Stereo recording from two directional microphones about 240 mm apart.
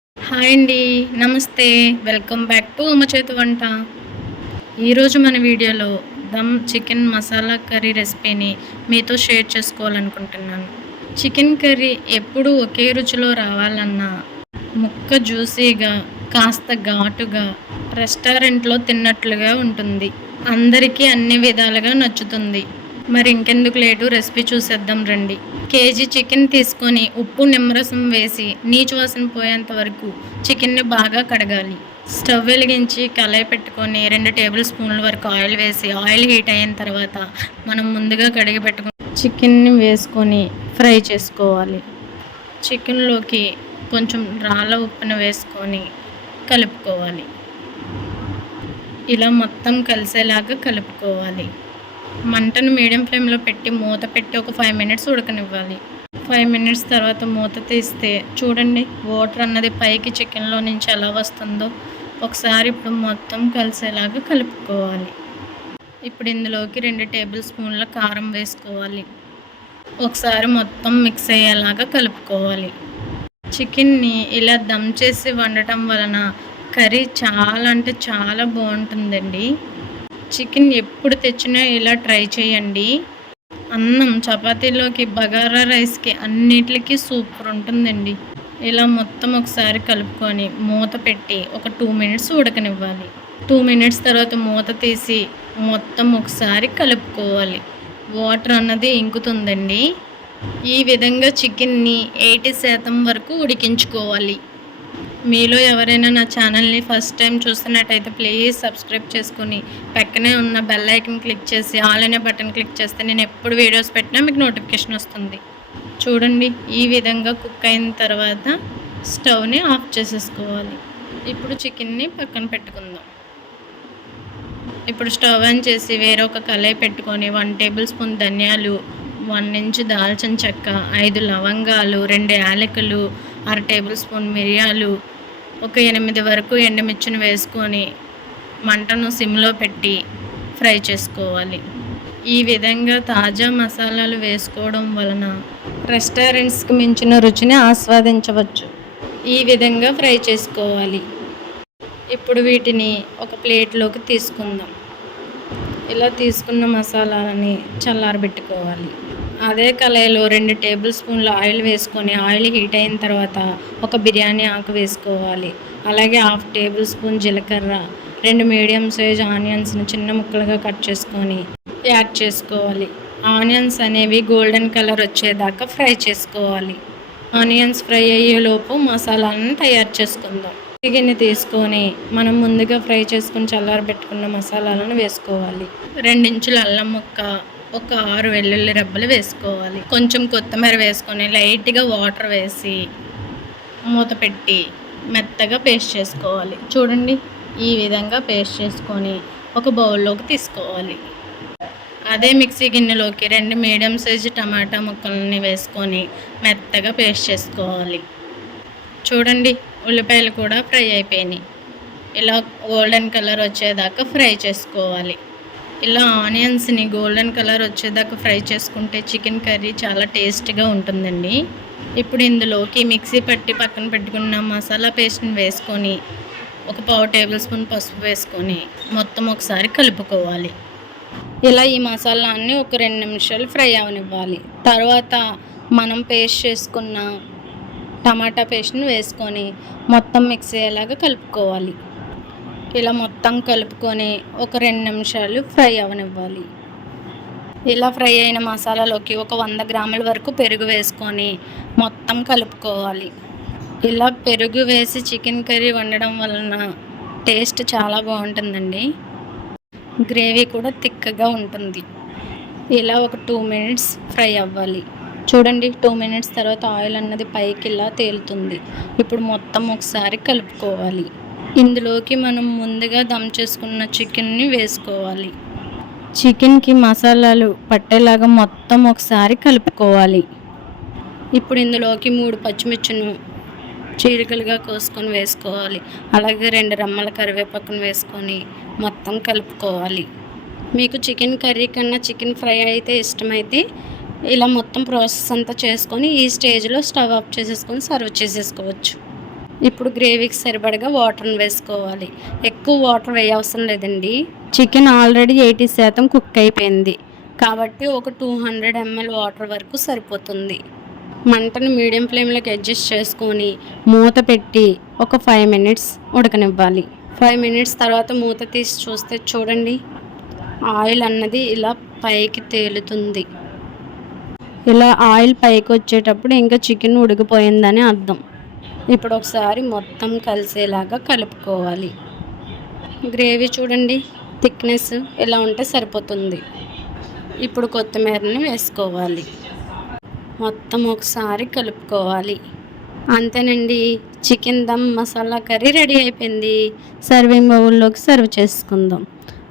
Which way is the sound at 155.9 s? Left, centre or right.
Left.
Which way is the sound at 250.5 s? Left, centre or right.
Left.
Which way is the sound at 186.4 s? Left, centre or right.
Left.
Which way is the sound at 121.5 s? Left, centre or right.
Left.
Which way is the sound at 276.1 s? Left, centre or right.
Left.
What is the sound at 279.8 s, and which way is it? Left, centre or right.
Speech, left.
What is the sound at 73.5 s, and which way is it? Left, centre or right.
Speech, left.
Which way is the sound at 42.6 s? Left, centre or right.
Left.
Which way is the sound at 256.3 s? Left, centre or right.
Left.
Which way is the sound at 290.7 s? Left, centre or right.
Left.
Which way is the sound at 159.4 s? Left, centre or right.
Left.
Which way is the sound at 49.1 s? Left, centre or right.
Left.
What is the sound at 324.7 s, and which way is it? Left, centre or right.
A woman's voice, left.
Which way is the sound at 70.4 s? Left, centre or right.
Left.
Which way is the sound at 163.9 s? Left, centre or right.
Left.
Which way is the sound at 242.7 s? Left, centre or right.
Left.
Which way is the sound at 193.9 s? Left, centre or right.
Left.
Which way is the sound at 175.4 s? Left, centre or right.
Centre.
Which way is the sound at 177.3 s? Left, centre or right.
Left.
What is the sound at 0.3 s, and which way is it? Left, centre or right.
Speech, left.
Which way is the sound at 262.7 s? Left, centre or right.
Left.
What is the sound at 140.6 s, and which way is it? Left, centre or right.
A woman's voice, left.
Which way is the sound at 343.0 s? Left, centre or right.
Left.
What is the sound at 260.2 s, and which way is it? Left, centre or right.
Speech, left.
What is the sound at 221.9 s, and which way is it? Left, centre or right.
Speech, left.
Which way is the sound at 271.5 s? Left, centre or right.
Left.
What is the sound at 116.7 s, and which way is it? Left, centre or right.
Speech, left.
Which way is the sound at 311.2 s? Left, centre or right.
Left.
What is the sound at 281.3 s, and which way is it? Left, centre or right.
Speech, left.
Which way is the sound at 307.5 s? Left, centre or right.
Centre.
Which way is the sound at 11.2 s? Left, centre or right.
Left.